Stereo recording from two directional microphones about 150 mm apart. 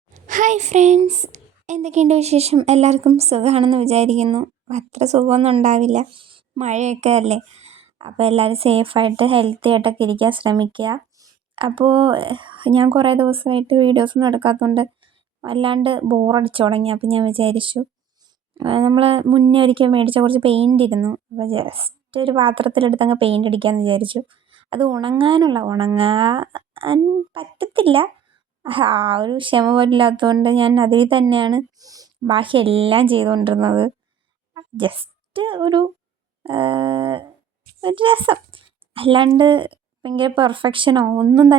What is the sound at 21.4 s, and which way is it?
A woman's voice, 35° right (ahead or behind).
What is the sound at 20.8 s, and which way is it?
A woman's voice, 35° right (ahead or behind).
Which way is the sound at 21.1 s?
25° right (ahead or behind).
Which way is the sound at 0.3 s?
60° right (ahead or behind).